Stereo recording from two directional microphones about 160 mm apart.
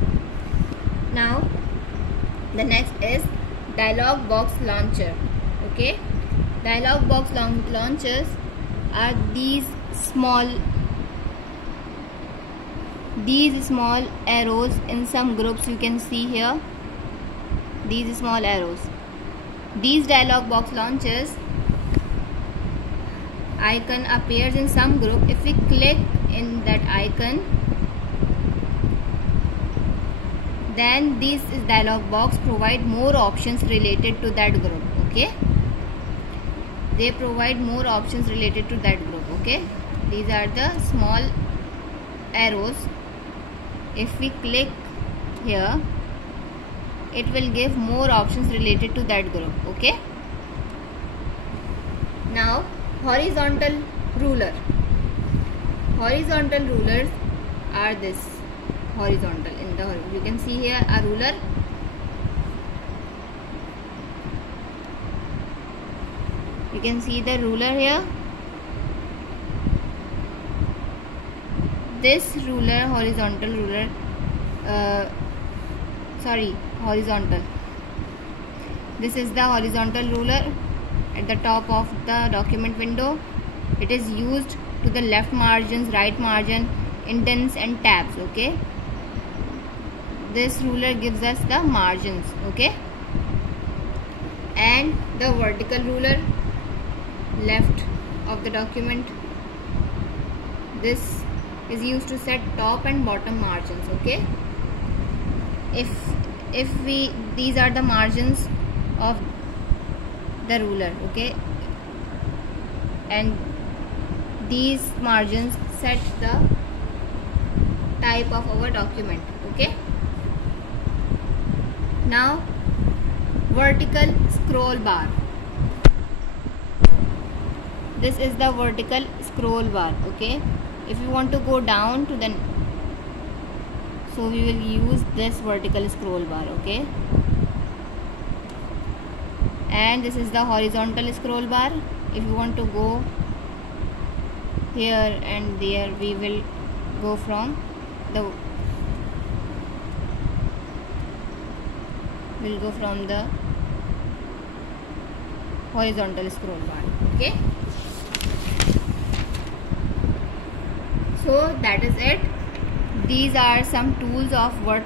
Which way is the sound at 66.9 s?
50° left (ahead or behind).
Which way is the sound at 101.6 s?
65° left (ahead or behind).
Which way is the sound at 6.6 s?
65° left (ahead or behind).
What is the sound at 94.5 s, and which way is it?
A woman's voice, 65° left (ahead or behind).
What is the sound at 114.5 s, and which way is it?
Speech, 60° left (ahead or behind).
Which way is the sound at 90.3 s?
55° left (ahead or behind).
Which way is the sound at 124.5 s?
65° left (ahead or behind).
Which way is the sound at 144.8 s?
45° left (ahead or behind).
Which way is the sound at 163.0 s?
60° left (ahead or behind).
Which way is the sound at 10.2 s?
45° left (ahead or behind).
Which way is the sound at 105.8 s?
60° left (ahead or behind).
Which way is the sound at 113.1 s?
65° left (ahead or behind).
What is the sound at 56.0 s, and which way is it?
A woman's voice, 90° left.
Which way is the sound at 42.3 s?
65° left (ahead or behind).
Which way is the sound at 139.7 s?
50° left (ahead or behind).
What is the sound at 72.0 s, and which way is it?
Speech, 60° left (ahead or behind).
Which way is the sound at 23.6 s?
70° left (ahead or behind).